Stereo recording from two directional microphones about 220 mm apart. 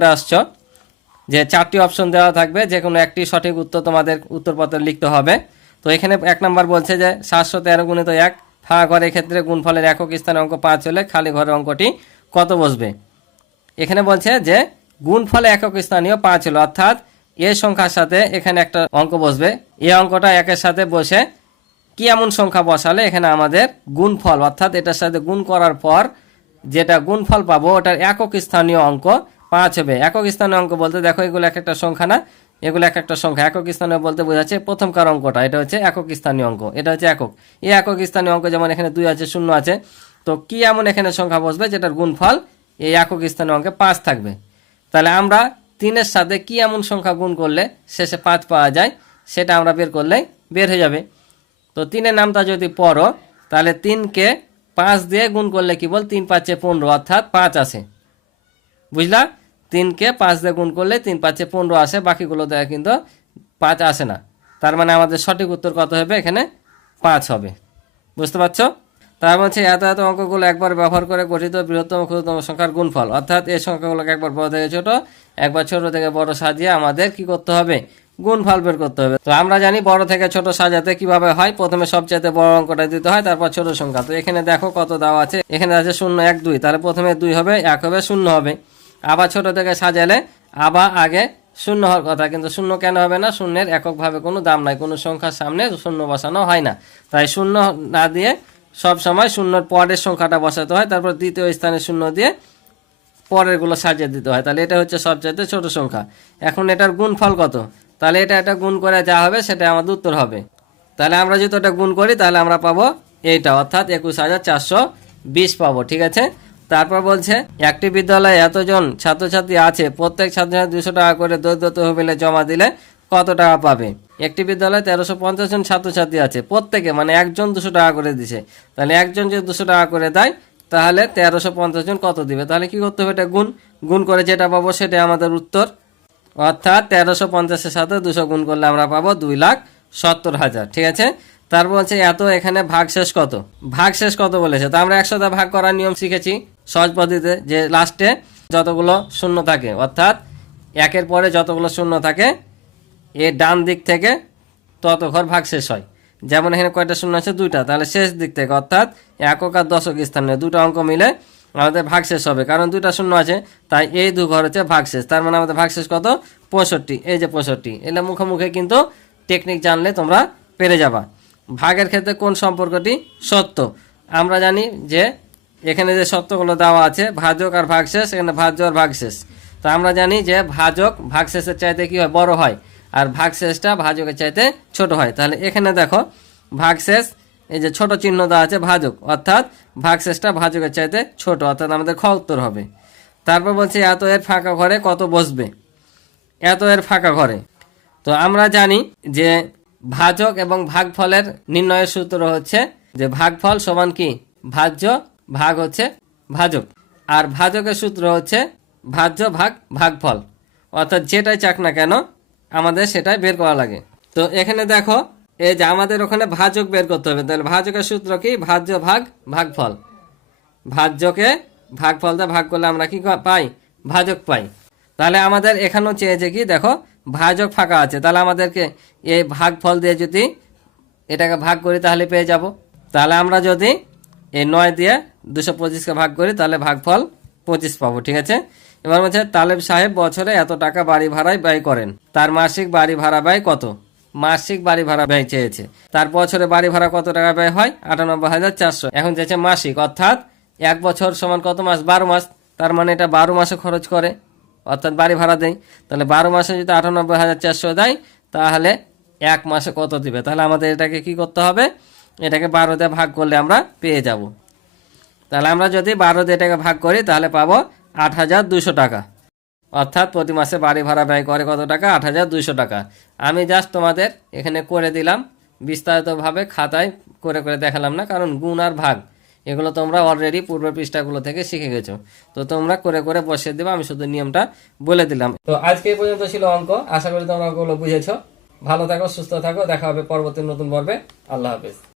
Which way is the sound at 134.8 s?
45° left (ahead or behind).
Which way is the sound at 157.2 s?
50° left (ahead or behind).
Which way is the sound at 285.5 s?
10° left (ahead or behind).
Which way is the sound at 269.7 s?
40° left (ahead or behind).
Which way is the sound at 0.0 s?
40° left (ahead or behind).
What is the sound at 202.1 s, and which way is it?
Speech, 40° left (ahead or behind).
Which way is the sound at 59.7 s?
50° left (ahead or behind).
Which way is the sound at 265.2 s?
45° left (ahead or behind).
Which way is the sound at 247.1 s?
40° left (ahead or behind).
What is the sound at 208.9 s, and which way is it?
Speech, 50° left (ahead or behind).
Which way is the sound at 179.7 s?
45° left (ahead or behind).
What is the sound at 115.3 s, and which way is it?
Speech, 40° left (ahead or behind).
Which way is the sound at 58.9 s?
40° left (ahead or behind).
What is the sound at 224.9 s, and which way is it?
Speech, 45° left (ahead or behind).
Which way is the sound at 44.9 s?
45° left (ahead or behind).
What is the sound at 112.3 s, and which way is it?
Speech, 50° left (ahead or behind).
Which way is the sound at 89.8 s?
45° left (ahead or behind).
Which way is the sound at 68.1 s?
40° left (ahead or behind).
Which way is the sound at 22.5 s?
45° left (ahead or behind).